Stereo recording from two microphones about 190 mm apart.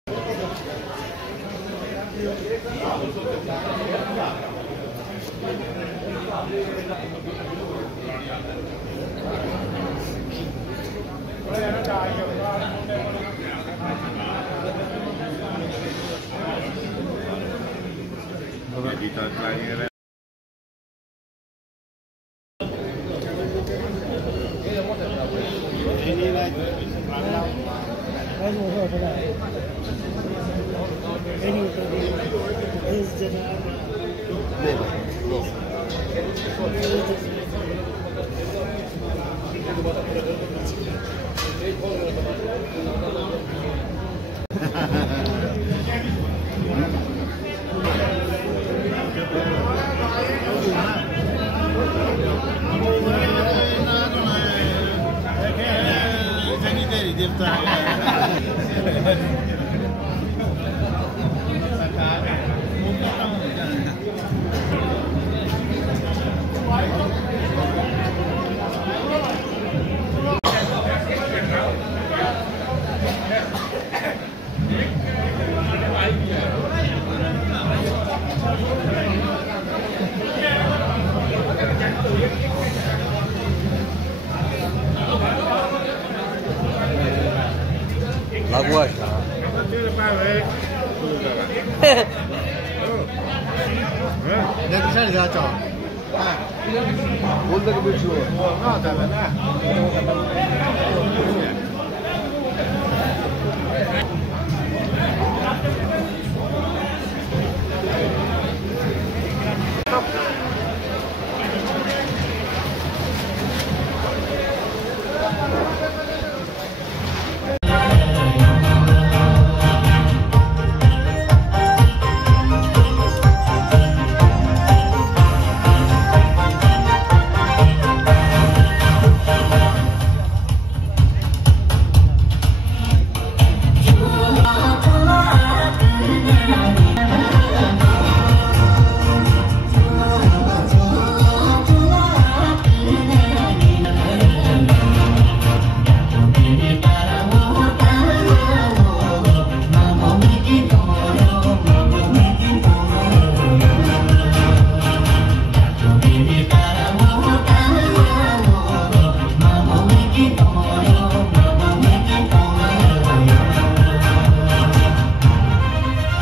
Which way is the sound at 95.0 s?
35° right (ahead or behind).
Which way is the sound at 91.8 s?
10° right (ahead or behind).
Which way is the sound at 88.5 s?
10° right (ahead or behind).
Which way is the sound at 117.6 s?
5° left (ahead or behind).